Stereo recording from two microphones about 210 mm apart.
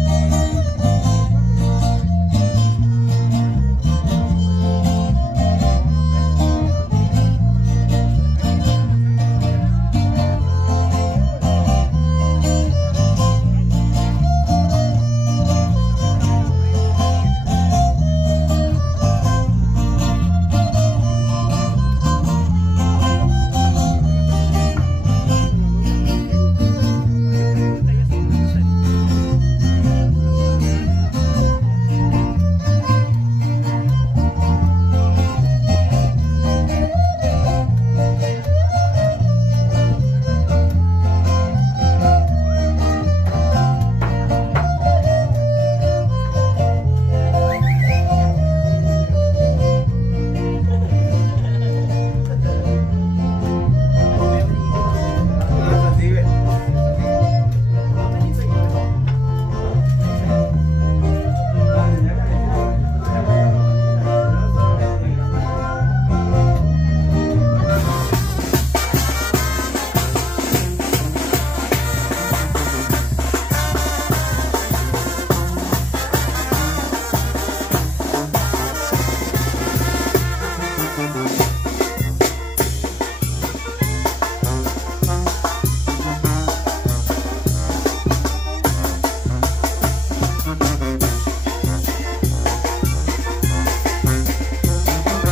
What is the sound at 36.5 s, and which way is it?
Music, 45° right (ahead or behind).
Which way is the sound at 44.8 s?
45° right (ahead or behind).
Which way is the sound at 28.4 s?
55° right (ahead or behind).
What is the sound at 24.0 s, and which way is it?
Music, centre (ahead or behind).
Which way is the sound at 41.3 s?
50° right (ahead or behind).